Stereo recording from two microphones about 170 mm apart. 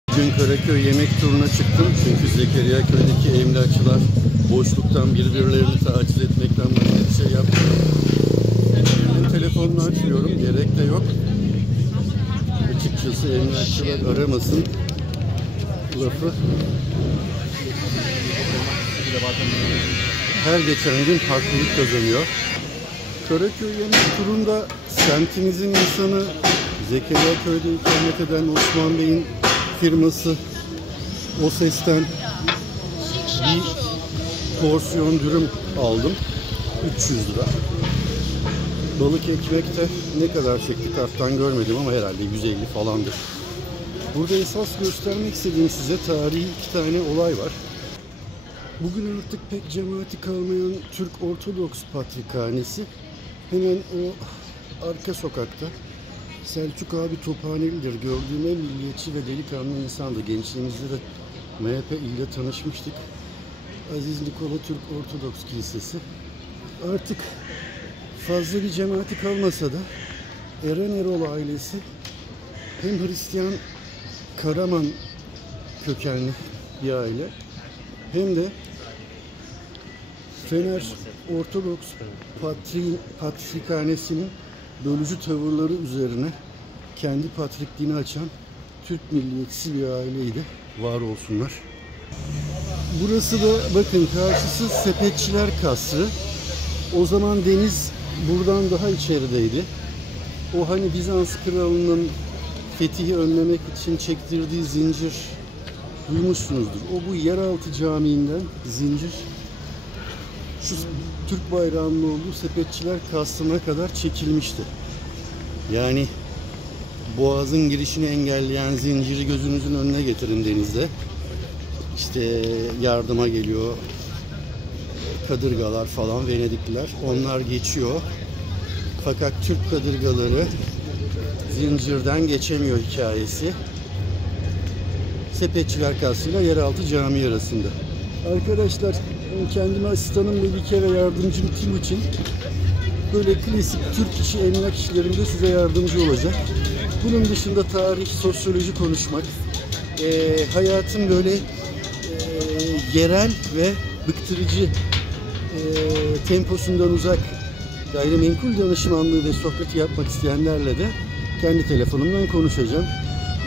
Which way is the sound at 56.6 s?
45° right (ahead or behind).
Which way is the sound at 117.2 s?
40° right (ahead or behind).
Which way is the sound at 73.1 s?
45° right (ahead or behind).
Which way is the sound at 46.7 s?
35° right (ahead or behind).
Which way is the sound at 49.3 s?
35° right (ahead or behind).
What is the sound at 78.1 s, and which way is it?
Speech, 40° right (ahead or behind).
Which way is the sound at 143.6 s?
40° right (ahead or behind).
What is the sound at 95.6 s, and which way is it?
Speech, 20° right (ahead or behind).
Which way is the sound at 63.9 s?
40° right (ahead or behind).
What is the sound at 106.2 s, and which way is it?
Speech, 35° right (ahead or behind).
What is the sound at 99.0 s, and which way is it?
Speech, 40° right (ahead or behind).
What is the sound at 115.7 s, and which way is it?
Speech, 45° right (ahead or behind).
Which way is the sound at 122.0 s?
45° right (ahead or behind).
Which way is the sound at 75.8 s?
40° right (ahead or behind).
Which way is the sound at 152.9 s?
40° right (ahead or behind).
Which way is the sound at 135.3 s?
40° right (ahead or behind).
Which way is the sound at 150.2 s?
35° right (ahead or behind).